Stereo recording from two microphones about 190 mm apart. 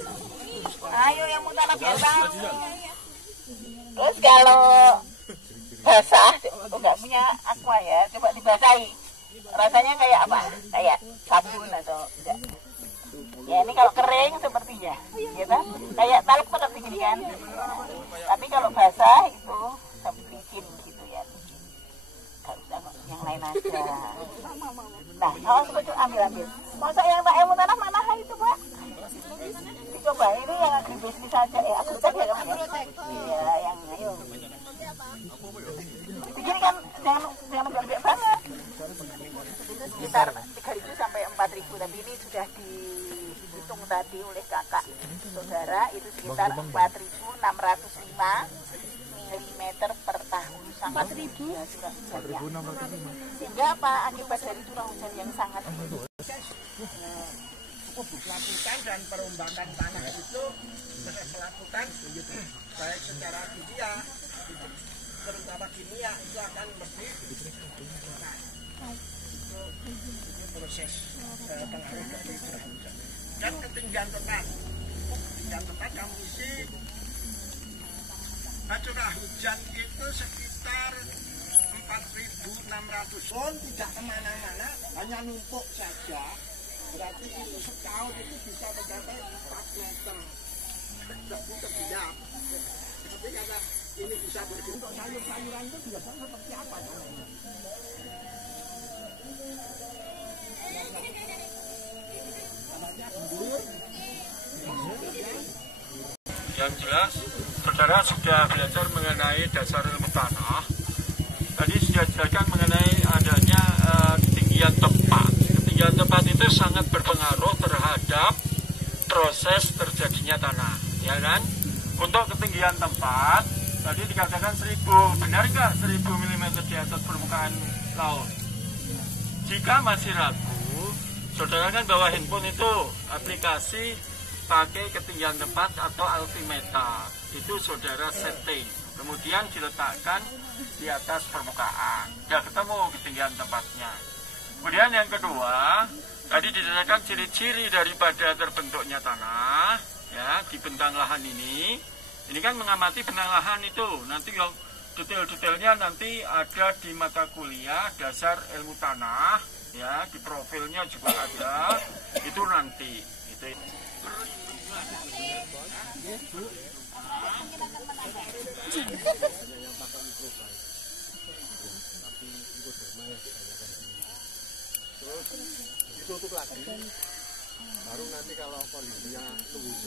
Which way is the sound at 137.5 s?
10° right (ahead or behind).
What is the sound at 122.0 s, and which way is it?
Speech, centre (ahead or behind).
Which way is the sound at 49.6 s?
5° left (ahead or behind).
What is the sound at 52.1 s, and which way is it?
Speech, 5° left (ahead or behind).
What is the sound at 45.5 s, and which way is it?
Speech, 5° left (ahead or behind).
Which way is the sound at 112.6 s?
5° left (ahead or behind).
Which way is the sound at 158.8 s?
5° right (ahead or behind).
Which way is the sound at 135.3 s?
10° right (ahead or behind).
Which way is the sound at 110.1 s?
5° left (ahead or behind).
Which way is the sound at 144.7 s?
Centre (ahead or behind).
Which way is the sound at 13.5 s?
10° right (ahead or behind).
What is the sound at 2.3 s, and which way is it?
Speech, 10° right (ahead or behind).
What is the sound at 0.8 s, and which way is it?
Speech, 35° right (ahead or behind).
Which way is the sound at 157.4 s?
10° right (ahead or behind).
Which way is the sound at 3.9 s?
25° right (ahead or behind).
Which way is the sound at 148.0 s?
10° right (ahead or behind).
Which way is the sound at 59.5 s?
20° right (ahead or behind).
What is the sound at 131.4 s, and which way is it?
Speech, 5° right (ahead or behind).